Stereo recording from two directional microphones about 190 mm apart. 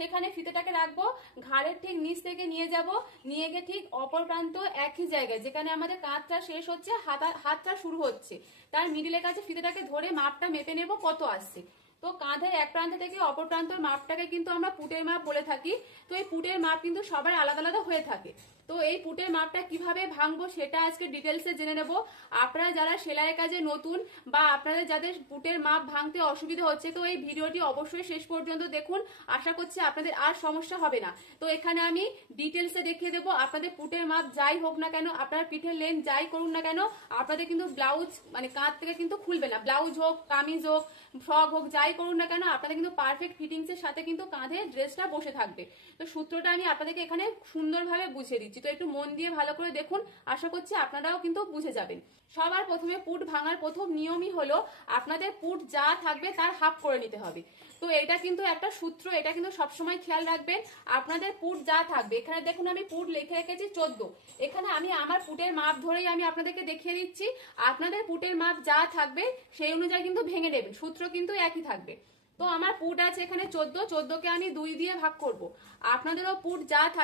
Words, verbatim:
এখানে ফিতেটাকে রাখবো, ঘাড়ের ঠিক নিচ থেকে নিয়ে যাব, নিয়ে গিয়ে ঠিক অপর প্রান্ত একই জায়গায় যেখানে আমাদের কাঁধটা শেষ হচ্ছে, হাতটা শুরু হচ্ছে, তার মিডিলের কাছে ফিতেটাকে ধরে মাপটা মেপে নেব কত আসছে। তো কাঁধের এক প্রান্ত থেকে অপর প্রান্তর মাপটাকে কিন্তু আমরা পুটের মাপ বলে থাকি। তো এই পুটের মাপ কিন্তু সবার আলাদা আলাদা হয়ে থাকে। তো এই পুটের মাপটা কিভাবে ভাঙবো সেটা আজকে ডিটেলসে জেনে নেব। আপনারা যারা সেলাইয়ের কাজে নতুন বা আপনাদের যাদের পুটের মাপ ভাঙতে অসুবিধা হচ্ছে, তো এই ভিডিওটি অবশ্যই শেষ পর্যন্ত দেখুন, আশা করছি আপনাদের আর সমস্যা হবে না। তো এখানে আমি ডিটেলসে দেখিয়ে দেবো আপনাদের পুটের মাপ যাই হোক না কেন, আপনার পিঠের লেন্থ যাই করুন না কেন, আপনাদের কিন্তু ব্লাউজ মানে কাঁধ থেকে কিন্তু খুলবে না। ব্লাউজ হোক, কামিজ হোক, ফ্রক হোক, যাই করুন না কেন আপনাদের কিন্তু পারফেক্ট ফিটিংস এর সাথে কিন্তু কাঁধে ড্রেসটা বসে থাকবে। তো সূত্রটা আমি আপনাদেরকে এখানে সুন্দরভাবে বুঝিয়ে দিচ্ছি, তো একটু মন দিয়ে ভালো করে দেখুন, আশা করছি আপনারাও কিন্তু বুঝে যাবেন। সবার প্রথমে পুট ভাঙার প্রথম নিয়মই হলো আপনাদের পুট যা থাকবে তার হাফ করে নিতে হবে। তো এটা কিন্তু একটা সূত্র, এটা কিন্তু সবসময় খেয়াল রাখবেন। আপনাদের পুট যা থাকবে, এখানে দেখুন আমি পুট লিখে রেখেছি চোদ্দ, এখানে আমি আমার পুটের মাপ ধরেই আমি আপনাদেরকে দেখিয়ে দিচ্ছি। আপনাদের পুটের মাপ যা থাকবে সেই অনুযায়ী কিন্তু ভেঙে নেবেন, সূত্র কিন্তু একই থাকবে। তো আমার পুট আছে এখানে চোদ্দ, চোদ্দকে আমি দুই দিয়ে ভাগ করব। আপনাদেরও পুট যা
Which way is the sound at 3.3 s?
25° left (ahead or behind).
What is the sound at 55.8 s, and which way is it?
A woman's voice, 25° left (ahead or behind).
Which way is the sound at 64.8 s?
30° left (ahead or behind).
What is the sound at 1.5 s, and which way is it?
A woman's voice, 30° left (ahead or behind).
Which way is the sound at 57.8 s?
25° left (ahead or behind).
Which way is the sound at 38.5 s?
25° left (ahead or behind).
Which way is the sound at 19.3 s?
25° left (ahead or behind).